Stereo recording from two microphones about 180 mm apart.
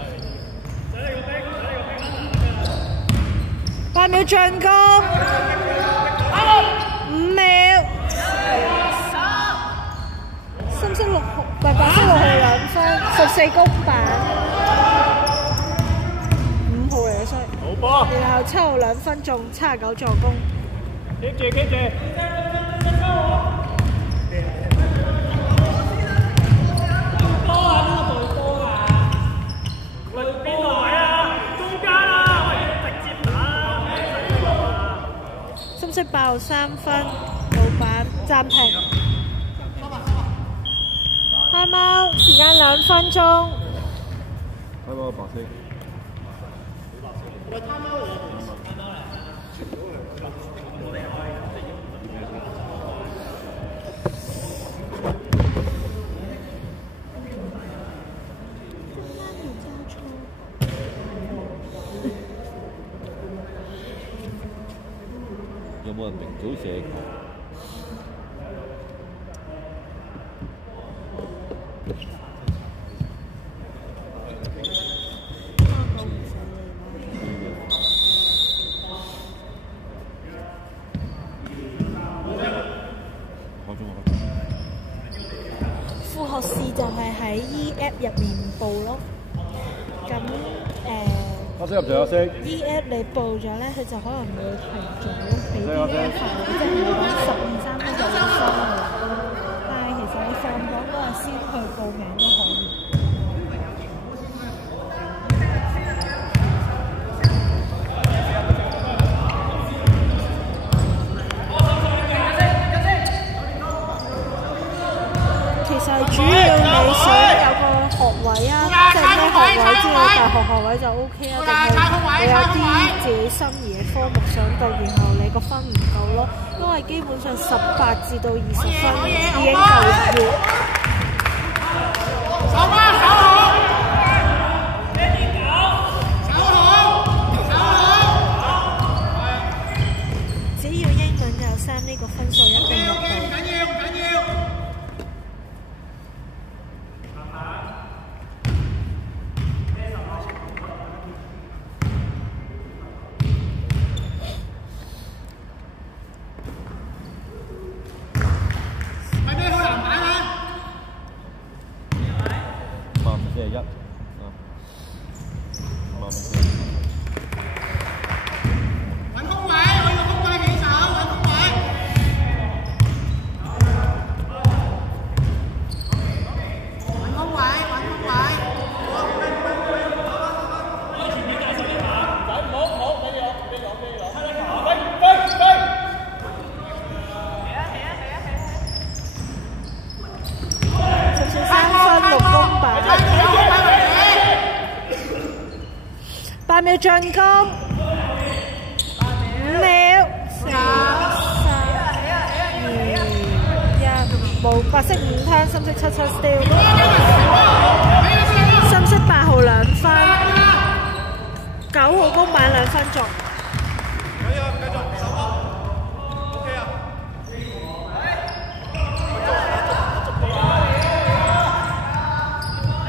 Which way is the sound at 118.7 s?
5° right (ahead or behind).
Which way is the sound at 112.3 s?
10° right (ahead or behind).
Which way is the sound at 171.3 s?
70° left (ahead or behind).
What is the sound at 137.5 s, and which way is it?
Music, 70° left (ahead or behind).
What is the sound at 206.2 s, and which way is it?
Speech, 25° right (ahead or behind).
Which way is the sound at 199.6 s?
45° right (ahead or behind).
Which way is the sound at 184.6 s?
35° left (ahead or behind).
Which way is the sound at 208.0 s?
65° left (ahead or behind).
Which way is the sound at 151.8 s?
Centre (ahead or behind).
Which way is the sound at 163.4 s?
25° right (ahead or behind).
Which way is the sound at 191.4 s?
10° left (ahead or behind).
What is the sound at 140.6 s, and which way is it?
Music, 45° left (ahead or behind).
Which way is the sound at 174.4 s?
20° left (ahead or behind).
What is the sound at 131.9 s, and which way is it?
Basketball bounce, 5° left (ahead or behind).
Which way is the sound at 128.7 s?
5° right (ahead or behind).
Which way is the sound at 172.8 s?
15° left (ahead or behind).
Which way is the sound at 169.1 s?
70° left (ahead or behind).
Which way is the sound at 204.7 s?
40° right (ahead or behind).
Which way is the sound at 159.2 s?
70° left (ahead or behind).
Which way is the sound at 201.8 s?
10° left (ahead or behind).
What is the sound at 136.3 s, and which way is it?
Basketball bounce, 60° left (ahead or behind).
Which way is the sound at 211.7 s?
65° left (ahead or behind).